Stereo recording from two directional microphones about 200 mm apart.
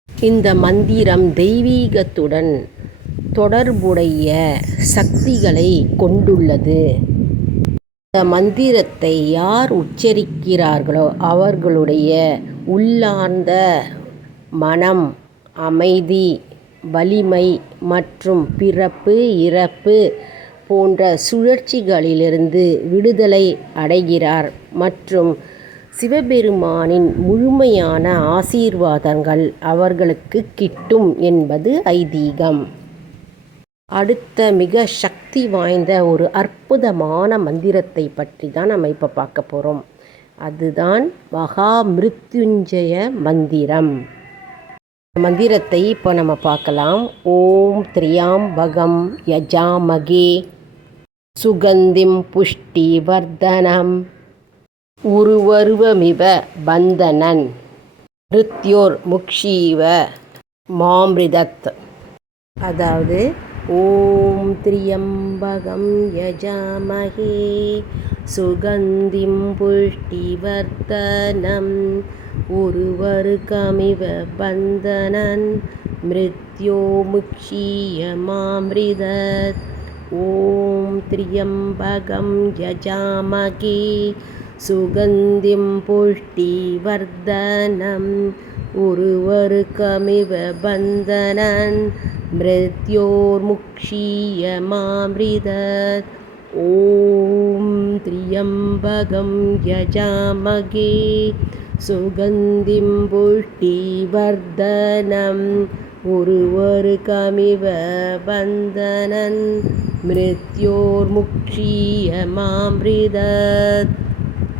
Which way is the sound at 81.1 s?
20° right (ahead or behind).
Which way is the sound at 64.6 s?
15° right (ahead or behind).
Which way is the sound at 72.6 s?
20° right (ahead or behind).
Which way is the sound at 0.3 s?
30° right (ahead or behind).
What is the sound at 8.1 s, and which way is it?
Speech, 25° right (ahead or behind).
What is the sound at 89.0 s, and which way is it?
Mantra, 20° right (ahead or behind).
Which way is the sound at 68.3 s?
20° right (ahead or behind).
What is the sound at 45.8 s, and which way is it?
A woman's voice, 25° right (ahead or behind).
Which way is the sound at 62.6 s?
15° right (ahead or behind).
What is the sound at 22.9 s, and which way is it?
A woman's voice, 20° right (ahead or behind).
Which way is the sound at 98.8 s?
20° right (ahead or behind).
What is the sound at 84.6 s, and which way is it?
Mantra, 15° right (ahead or behind).